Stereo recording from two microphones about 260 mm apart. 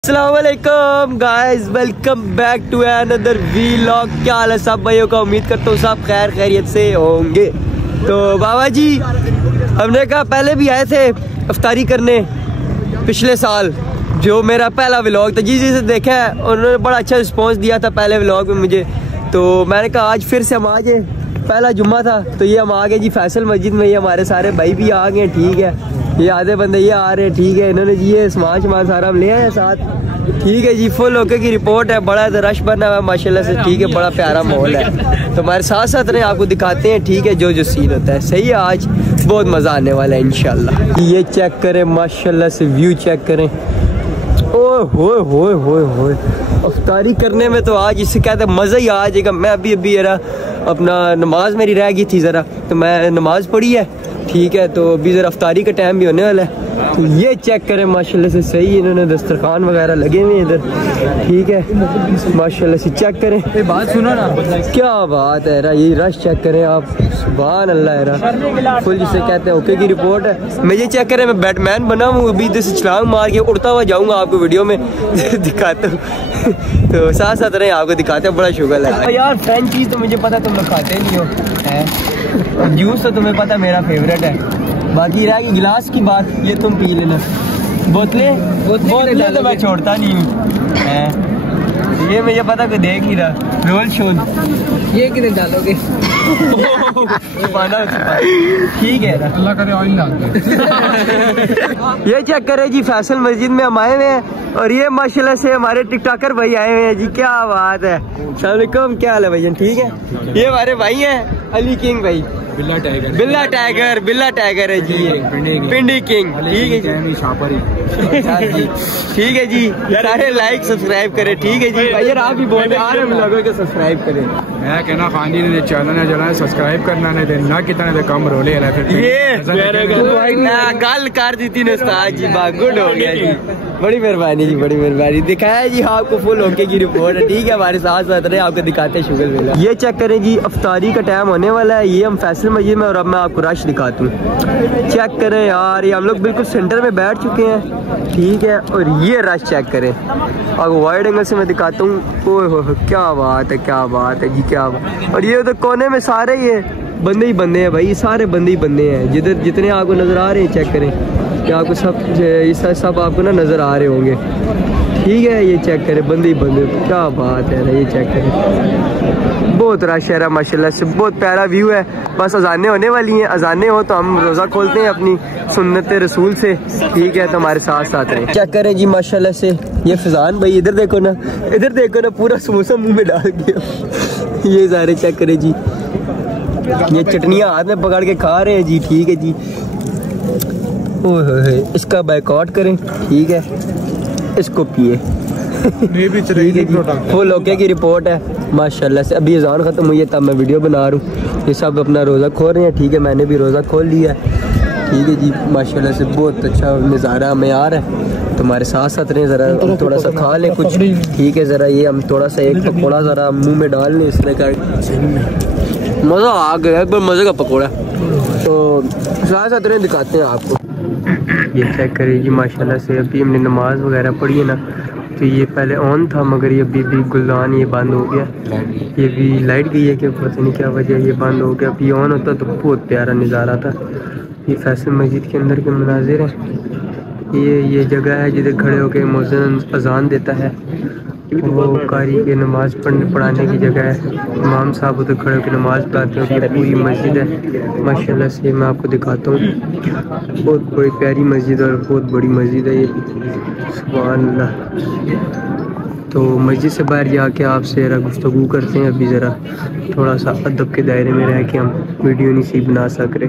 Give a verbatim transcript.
अस्सलामुअलैकुम guys, welcome back to another vlog. क्या हाल है सब भाइयों का? उम्मीद करता हूँ सब खैर खैरियत से होंगे। तो बाबा जी हमने कहा पहले भी आए थे इफ्तारी करने पिछले साल, जो मेरा पहला व्लॉग था। जी जिसे देखा है उन्होंने बड़ा अच्छा रिस्पॉन्स दिया था पहले व्लॉग में मुझे, तो मैंने कहा आज फिर से हम आ गए। पहला जुम्मा था तो ये हम आ गए जी फैसल मस्जिद में। ये हमारे सारे भाई भी आ गए, ठीक है। ये आधे बंदे ये आ रहे हैं, ठीक है। इन्होंने जी ये सामान सामान सारा हम ले आए साथ, ठीक है जी। फुल ओके की रिपोर्ट है, बड़ा रश बना हुआ है माशाल्लाह से, ठीक है। बड़ा प्यारा माहौल है, तो हमारे साथ साथ रहे आपको दिखाते हैं, ठीक है, जो जो सीन होता है। सही है, आज बहुत मज़ा आने वाला है इंशाल्लाह। ये चेक करें माशाल्लाह से, व्यू चेक करें। ओए होए होए होए होए, इफ्तारी करने में तो आज इससे कहते हैं मज़ा ही आ जाएगा। मैं अभी अभी जरा अपना नमाज मेरी रह गई थी ज़रा, तो मैं नमाज पढ़ी है, ठीक है। तो अभी ज़रा इफ्तारी का टाइम भी होने वाला है। तो ये चेक करें माशाल्लाह से, सही इन्होंने दस्तरखान वगैरह लगे हुए हैं इधर, ठीक है। माशाल्लाह से चेक करें। ये बात सुनो ना, क्या बात है यार, ये रश चेक करें आप, सुभान अल्लाह यार। फुल जिसे कहते हैं ओके की रिपोर्ट है। मैं ये चेक करें, मैं बैटमैन बना हूँ, अभी इधर से छलांग मार के उड़ता हुआ जाऊँगा, आपको वीडियो में दिखाता हूँ। तो साथ साथ रहे आपको दिखाते हैं, बड़ा शुगर है यार। फ्रेंच चीज़ तो मुझे पता तुम लोग खाते नहीं हो, है जूस तो तुम्हें पता मेरा फेवरेट है। बाकी रह गई गिलास की बात, ये तुम पी लेना। बोतलें बोतलें तो मैं छोड़ता नहीं हूँ, ये मुझे पता कोई देख नहीं रहा। रोल शोल ये कितने डालोगे? ठीक है, अल्लाह करे ऑयल डाल दे। ये चेक करे जी, फैसल मस्जिद में हम आए हुए हैं, और ये माशाल्लाह से हमारे टिकटॉकर भाई आए हुए हैं जी। क्या बात है, अस्सलाम वालेकुम, क्या हाल है भैया? ठीक है। ये हमारे भाई हैं अली किंग भाई, बिल्ला टाइगर बिल्ला टाइगर बिल्ला टाइगर है जी, ये पिंडी किंग, ठीक है जी। ठीक है जी, सारे लाइक सब्सक्राइब करें, ठीक है जी। भाई आप भी बोल रहे हैं लोगों को सब्सक्राइब करें। मैं कहना खानी ने चैनल ने जला सब्सक्राइब करना ने देना, कितने दे कम रोले है फिर ये गल कर दी थी उस्ताद जी, बा गुड हो गया जी, बड़ी मेहरबानी जी, बड़ी मेहरबानी। दिखाया जी आपको फुल ओके की रिपोर्ट है, ठीक है। हमारे साथ साथ रहे आपको दिखाते हैं शुगर वेला। ये चेक करें जी, इफ्तारी का टाइम होने वाला है। ये हम फैसल मस्जिद में, और अब मैं आपको रश दिखाता हूँ। चेक करें यार, ये हम लोग बिल्कुल सेंटर में बैठ चुके हैं, ठीक है। और ये रश चेक करें, आपको वाइड एंगल से मैं दिखाता हूँ। ओह हो, क्या बात है, क्या बात है जी, क्या बात। और ये तो कोने में सारे ये बंदे ही बंदे हैं भाई, ये सारे बंदे ही बंदे हैं। जिधर जितने आपको नजर आ रहे हैं चेक करें, कि आपको सब इस सब आपको ना नजर आ रहे होंगे, ठीक है। ये चेक करें, बंदे ही बंदे, क्या बात है ना। ये चेक करें, बहुत रश है माशाल्लाह से, बहुत प्यारा व्यू है। बस अजाने होने वाली हैं, अजाने हो तो हम रोज़ा खोलते हैं अपनी सुन्नत रसूल से, ठीक है। तो हमारे साथ साथ रहे। चेक करें जी माशाल्लाह से, ये फजान भाई इधर देखो ना, इधर देखो ना, पूरा समोसा मुँह में डाल दिया। ये सारे चेक करें जी, ये चटनियाँ हाथ में पकड़ के खा रहे हैं जी, ठीक है जी। ओह, इसका बाइकआउट करें, ठीक है, इसको पिए। फुल ओके की रिपोर्ट है माशाल्लाह से। अभी अज़ान ख़त्म हुई है तब मैं वीडियो बना रहा हूँ। ये सब अपना रोज़ा खोल रहे हैं, ठीक है। मैंने भी रोज़ा खोल लिया है, ठीक है जी। माशाल्लाह से बहुत अच्छा नज़ारा हमें आ रहा है। तुम्हारे साथ साथ रहे, ज़रा थोड़ा सा खा लें कुछ, ठीक है। ज़रा ये हम थोड़ा सा एक पकौड़ा ज़रा मुँह में डाल लें, इसलिए कर मज़ा आ गया, एक बार मज़े का पकौड़ा। तो साथ साथ रहे दिखाते हैं आपको। ये चेक करिए जी माशाल्लाह से, अभी हमने नमाज वगैरह पढ़ी है ना, तो ये पहले ऑन था, मगर ये अभी भी गुलदान ये बंद हो गया। ये भी लाइट गई है कि पता नहीं क्या वजह, ये बंद हो गया। अभी ऑन होता तो बहुत प्यारा नज़ारा था। ये फैसल मस्जिद के अंदर के मनाजिर हैं। ये ये जगह है जिधर खड़े होकर मुअज्जिन अजान देता है, वो कारी के नमाज़ पढ़ने पढ़ाने की जगह है। इमाम साहब उधर खड़े होकर नमाज़ पढ़ाते हैं। ये पूरी मस्जिद है माशाल्लाह से, मैं आपको दिखाता हूँ। बहुत बड़ी प्यारी मस्जिद और बहुत बड़ी मस्जिद है ये, सुभान अल्लाह। तो मस्जिद से बाहर जाके आपसे ज़रा गुफ्तगू करते हैं। अभी ज़रा थोड़ा सा अदब के दायरे में रह के हम वीडियो नहीं सी बना सक रहे।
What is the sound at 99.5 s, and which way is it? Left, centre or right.
Speech, centre.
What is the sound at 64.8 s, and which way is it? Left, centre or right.
Speech, right.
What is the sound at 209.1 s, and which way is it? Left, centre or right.
A man's voice, centre.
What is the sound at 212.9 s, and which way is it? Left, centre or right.
Speech, centre.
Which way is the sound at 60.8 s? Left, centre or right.
Centre.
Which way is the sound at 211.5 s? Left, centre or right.
Centre.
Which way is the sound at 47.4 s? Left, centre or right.
Centre.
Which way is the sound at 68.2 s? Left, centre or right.
Centre.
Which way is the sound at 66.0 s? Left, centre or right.
Centre.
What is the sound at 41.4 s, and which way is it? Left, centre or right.
Speech, right.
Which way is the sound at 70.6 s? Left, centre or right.
Centre.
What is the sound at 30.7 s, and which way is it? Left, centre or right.
Speech, centre.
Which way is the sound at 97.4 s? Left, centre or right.
Centre.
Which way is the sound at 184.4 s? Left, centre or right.
Centre.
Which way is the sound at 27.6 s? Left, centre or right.
Centre.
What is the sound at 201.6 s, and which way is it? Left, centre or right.
A man's voice, centre.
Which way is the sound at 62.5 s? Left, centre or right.
Centre.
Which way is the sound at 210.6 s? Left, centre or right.
Centre.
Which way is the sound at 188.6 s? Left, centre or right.
Centre.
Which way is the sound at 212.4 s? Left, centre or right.
Centre.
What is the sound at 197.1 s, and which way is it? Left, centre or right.
A man's voice, right.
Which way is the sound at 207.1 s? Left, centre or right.
Centre.